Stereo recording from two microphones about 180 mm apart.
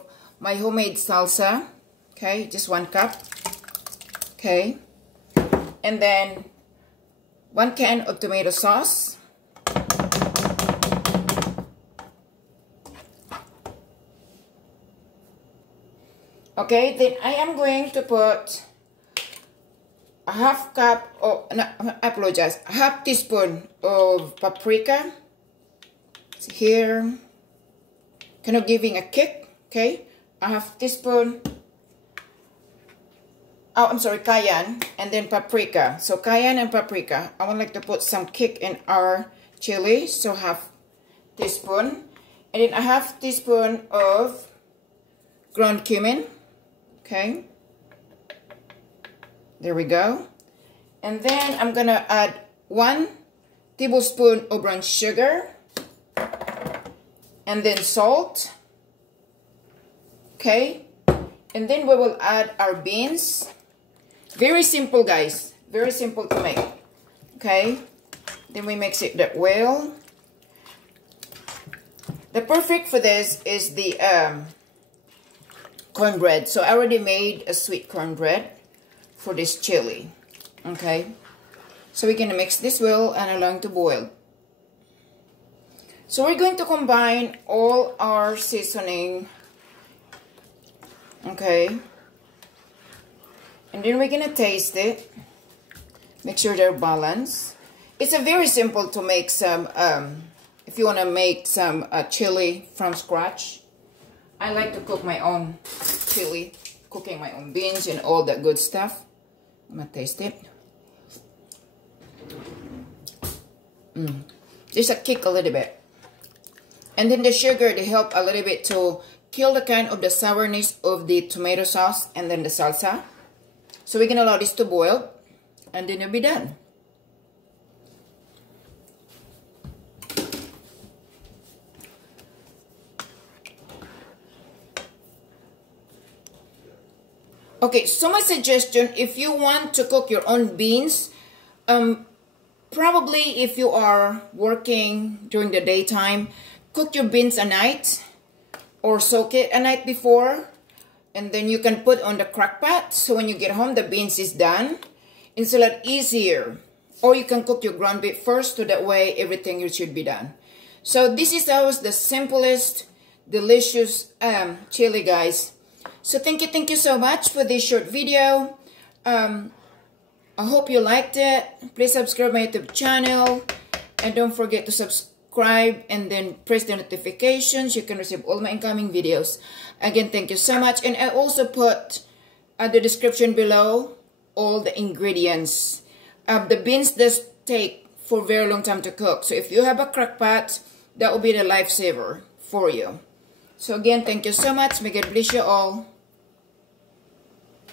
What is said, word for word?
my homemade salsa. Okay, just one cup. Okay, and then one can of tomato sauce. Okay, then I am going to put a half cup of, no, I apologize, a half teaspoon of paprika. It's here, kind of giving a kick. Okay, a half teaspoon. Oh, I'm sorry, cayenne, and then paprika. So cayenne and paprika. I would like to put some kick in our chili, so half teaspoon, and then a half teaspoon of ground cumin. Okay, there we go. And then I'm gonna add one tablespoon of brown sugar, and then salt. Okay, and then we will add our beans. Very simple, guys, very simple to make. Okay, then we mix it that well. The perfect for this is the um, cornbread. So I already made a sweet cornbread for this chili. Okay, so we're gonna mix this well and allow it to boil. So we're going to combine all our seasoning. Okay, and then we're gonna taste it. Make sure they're balanced. It's a very simple to make some. Um, if you wanna make some uh, chili from scratch. I like to cook my own chili, cooking my own beans and all that good stuff. I'm gonna taste it. Mm. Just a kick a little bit. And then the sugar, they help a little bit to kill the kind of the sourness of the tomato sauce and then the salsa. So we're gonna allow this to boil and then it'll be done. Okay, so my suggestion, if you want to cook your own beans, um, probably if you are working during the daytime, cook your beans a night or soak it a night before, and then you can put on the crock pot. So when you get home, the beans is done. It's a lot easier. Or you can cook your ground beef first, so that way everything should be done. So this is always the simplest, delicious um, chili, guys. So thank you, thank you so much for this short video. Um, I hope you liked it. Please subscribe my YouTube channel. And don't forget to subscribe and then press the notifications. You can receive all my incoming videos. Again, thank you so much. And I also put at the description below all the ingredients. Uh, the beans does take for a very long time to cook. So if you have a crock pot, that will be the lifesaver for you. So again, thank you so much. May God bless you all.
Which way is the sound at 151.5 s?
30° right (ahead or behind).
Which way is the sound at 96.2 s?
20° right (ahead or behind).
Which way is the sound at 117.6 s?
60° right (ahead or behind).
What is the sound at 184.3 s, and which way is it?
Speech, 90° right.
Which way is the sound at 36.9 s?
30° right (ahead or behind).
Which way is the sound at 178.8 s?
30° right (ahead or behind).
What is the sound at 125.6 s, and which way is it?
Speech, 30° right (ahead or behind).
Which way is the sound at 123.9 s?
20° right (ahead or behind).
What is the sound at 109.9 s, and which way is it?
Speech, 60° right (ahead or behind).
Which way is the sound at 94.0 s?
10° left (ahead or behind).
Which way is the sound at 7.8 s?
25° right (ahead or behind).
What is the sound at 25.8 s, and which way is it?
Finger snapping, centre (ahead or behind).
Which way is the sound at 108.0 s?
25° right (ahead or behind).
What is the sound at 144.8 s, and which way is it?
Speech, 30° right (ahead or behind).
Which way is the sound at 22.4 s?
60° right (ahead or behind).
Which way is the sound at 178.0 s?
60° right (ahead or behind).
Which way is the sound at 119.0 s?
30° right (ahead or behind).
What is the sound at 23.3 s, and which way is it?
A woman's voice, 30° right (ahead or behind).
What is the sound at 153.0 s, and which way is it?
A woman's voice, 25° right (ahead or behind).